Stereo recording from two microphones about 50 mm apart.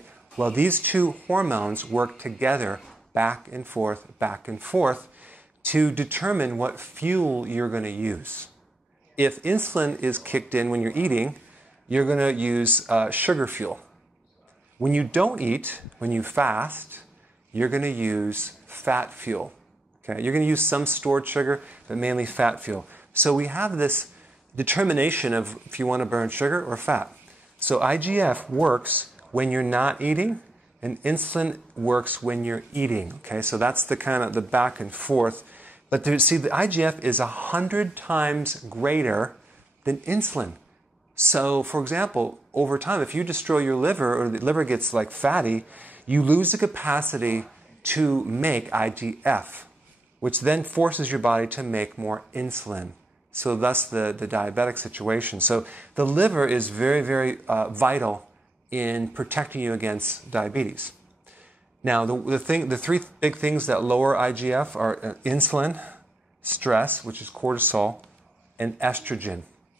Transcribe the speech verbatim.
Well, these two hormones work together back and forth, back and forth to determine what fuel you're going to use. If insulin is kicked in when you're eating, you're going to use uh, sugar fuel. When you don't eat, when you fast, you're going to use fat fuel. Okay? You're going to use some stored sugar, but mainly fat fuel. So we have this determination of if you want to burn sugar or fat. So I G F works when you're not eating, and insulin works when you're eating. Okay, so that's the kind of the back and forth. But to see, the I G F is a hundred times greater than insulin. So, for example, over time, if you destroy your liver or the liver gets like fatty, you lose the capacity to make I G F, which then forces your body to make more insulin. So thus the, the diabetic situation. So the liver is very, very uh, vital in protecting you against diabetes. Now, the, the, thing, the three big things that lower I G F are uh, insulin, stress, which is cortisol, and estrogen.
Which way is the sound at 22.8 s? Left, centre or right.
Right.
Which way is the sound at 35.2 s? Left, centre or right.
Right.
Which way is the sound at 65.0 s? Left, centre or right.
Right.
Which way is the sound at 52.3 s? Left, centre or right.
Right.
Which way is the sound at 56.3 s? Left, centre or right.
Right.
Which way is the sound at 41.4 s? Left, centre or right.
Right.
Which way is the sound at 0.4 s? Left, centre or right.
Right.